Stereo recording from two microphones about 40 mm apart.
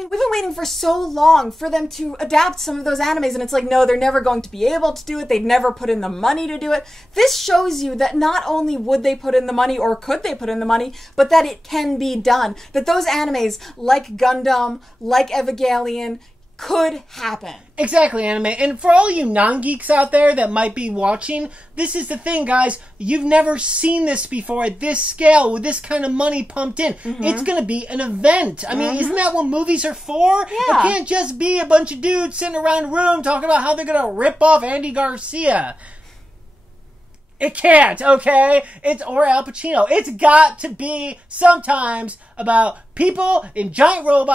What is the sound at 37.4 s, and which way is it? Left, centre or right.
Speech, right.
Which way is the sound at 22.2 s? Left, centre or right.
Right.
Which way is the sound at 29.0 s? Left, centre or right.
Right.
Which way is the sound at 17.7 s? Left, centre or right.
Right.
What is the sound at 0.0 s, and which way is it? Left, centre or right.
A woman's voice, centre.